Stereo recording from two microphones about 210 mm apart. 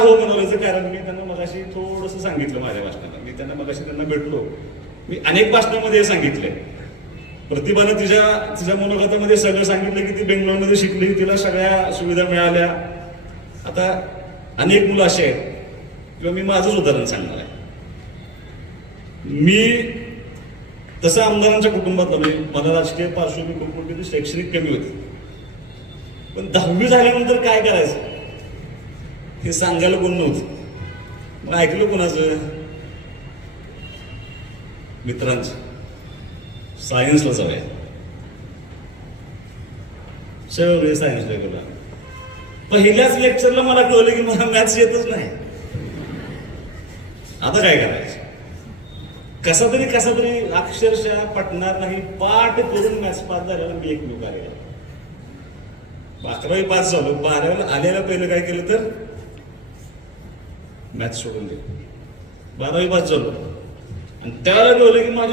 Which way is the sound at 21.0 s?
30° right (ahead or behind).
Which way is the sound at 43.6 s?
30° right (ahead or behind).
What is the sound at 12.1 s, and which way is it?
A man's voice, 30° right (ahead or behind).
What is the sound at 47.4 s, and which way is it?
A man's voice, 30° right (ahead or behind).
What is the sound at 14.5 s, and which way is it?
A man's voice, 30° right (ahead or behind).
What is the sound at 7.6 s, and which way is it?
A man's voice, 30° right (ahead or behind).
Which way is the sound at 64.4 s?
30° right (ahead or behind).